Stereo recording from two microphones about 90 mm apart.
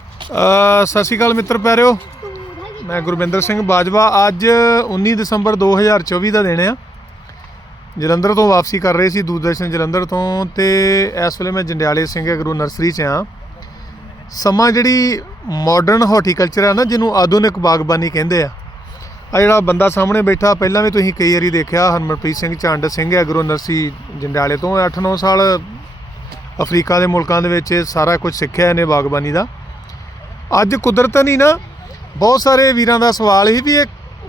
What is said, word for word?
ਸਤਿ ਸ਼੍ਰੀ ਅਕਾਲ ਮਿੱਤਰ ਪਿਆਰਿਓ, ਮੈਂ ਗੁਰਵਿੰਦਰ ਸਿੰਘ ਬਾਜਵਾ। ਅੱਜ ਉੱਨੀ ਦਸੰਬਰ ਦੋ ਹਜ਼ਾਰ ਚੌਵੀ ਦਾ ਦਿਨ ਆ। ਜਲੰਧਰ ਤੋਂ ਵਾਪਸੀ ਕਰ ਰਹੇ ਸੀ, ਦੂਰਦਰਸ਼ਨ ਜਲੰਧਰ ਤੋਂ, ਅਤੇ ਇਸ ਵੇਲੇ ਮੈਂ ਜੰਡਿਆਲੇ ਸਿੰਘ ਐਗਰੋ ਨਰਸਰੀ 'ਚ ਹਾਂ। ਸਮਾਂ ਜਿਹੜੀ ਮਾਡਰਨ ਹਾਰਟੀਕਲਚਰ ਹੈ ਨਾ, ਜਿਹਨੂੰ ਆਧੁਨਿਕ ਬਾਗਬਾਨੀ ਕਹਿੰਦੇ ਆ, ਆ ਜਿਹੜਾ ਬੰਦਾ ਸਾਹਮਣੇ ਬੈਠਾ ਪਹਿਲਾਂ ਵੀ ਤੁਸੀਂ ਕਈ ਵਾਰੀ ਦੇਖਿਆ, ਹਰਮਨਪ੍ਰੀਤ ਸਿੰਘ ਝੰਡ ਸਿੰਘ ਐਗਰੋ ਨਰਸਰੀ ਜੰਡਿਆਲੇ ਤੋਂ। ਅੱਠ ਨੌ ਸਾਲ ਅਫਰੀਕਾ ਦੇ ਮੁਲਕਾਂ ਦੇ ਵਿੱਚ ਸਾਰਾ ਕੁਝ ਸਿੱਖਿਆ ਇਹਨੇ ਬਾਗਬਾਨੀ ਦਾ। ਅੱਜ ਕੁਦਰਤ ਨਹੀਂ ਨਾ, ਬਹੁਤ ਸਾਰੇ ਵੀਰਾਂ ਦਾ ਸਵਾਲ ਸੀ ਵੀ ਇਹ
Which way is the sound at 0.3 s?
30° left (ahead or behind).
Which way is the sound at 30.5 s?
35° left (ahead or behind).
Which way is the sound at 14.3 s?
40° left (ahead or behind).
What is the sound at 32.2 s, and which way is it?
Speech, 45° left (ahead or behind).